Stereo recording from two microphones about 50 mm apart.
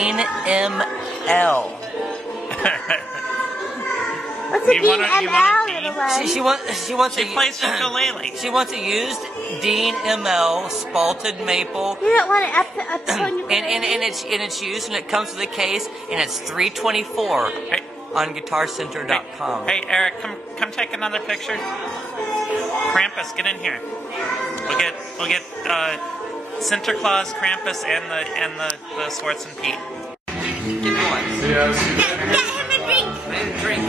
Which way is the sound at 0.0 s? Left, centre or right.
Centre.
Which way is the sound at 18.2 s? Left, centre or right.
Centre.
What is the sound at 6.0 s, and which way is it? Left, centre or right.
A woman's voice, centre.